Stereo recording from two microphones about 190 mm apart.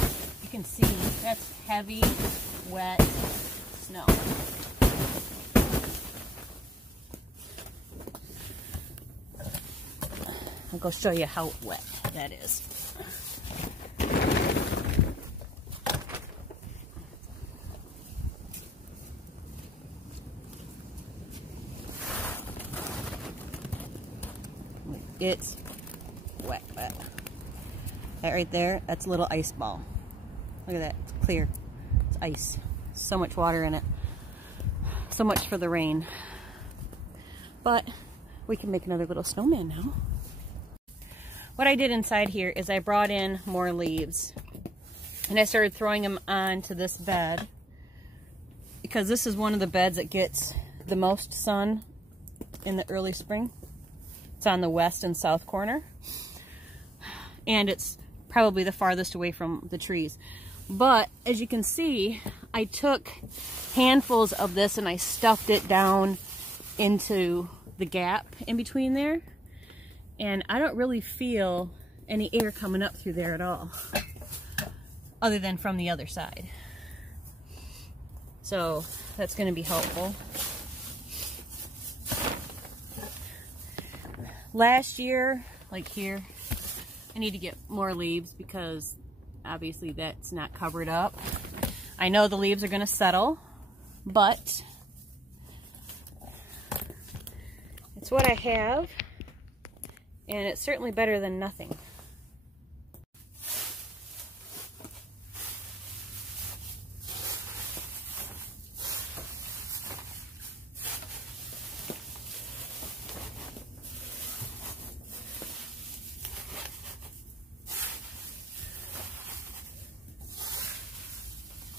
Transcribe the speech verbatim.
You can see that's heavy, wet snow. I'll go show you how wet that is. It's wet, wet. That right there, that's a little ice ball. Look at that, it's clear. It's ice. So much water in it. So much for the rain. But we can make another little snowman now. What I did inside here is I brought in more leaves. And I started throwing them onto this bed. Because this is one of the beds that gets the most sun in the early spring. It's on the west and south corner. And it's probably the farthest away from the trees. But as you can see, I took handfuls of this and I stuffed it down into the gap in between there. And I don't really feel any air coming up through there at all. Other than from the other side. So that's going to be helpful. Last year, like here, I need to get more leaves because obviously that's not covered up. I know the leaves are going to settle, but it's what I have, and it's certainly better than nothing.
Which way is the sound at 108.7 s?
20° right (ahead or behind).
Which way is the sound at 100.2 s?
5° right (ahead or behind).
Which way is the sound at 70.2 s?
10° right (ahead or behind).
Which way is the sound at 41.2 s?
10° right (ahead or behind).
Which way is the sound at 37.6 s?
25° right (ahead or behind).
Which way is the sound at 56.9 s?
5° right (ahead or behind).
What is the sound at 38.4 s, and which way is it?
Speech, 10° right (ahead or behind).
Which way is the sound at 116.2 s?
5° right (ahead or behind).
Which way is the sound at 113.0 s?
Centre (ahead or behind).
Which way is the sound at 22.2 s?
10° left (ahead or behind).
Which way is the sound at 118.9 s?
10° right (ahead or behind).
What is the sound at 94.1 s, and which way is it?
A woman's voice, 25° right (ahead or behind).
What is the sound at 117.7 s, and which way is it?
Hiss, 10° right (ahead or behind).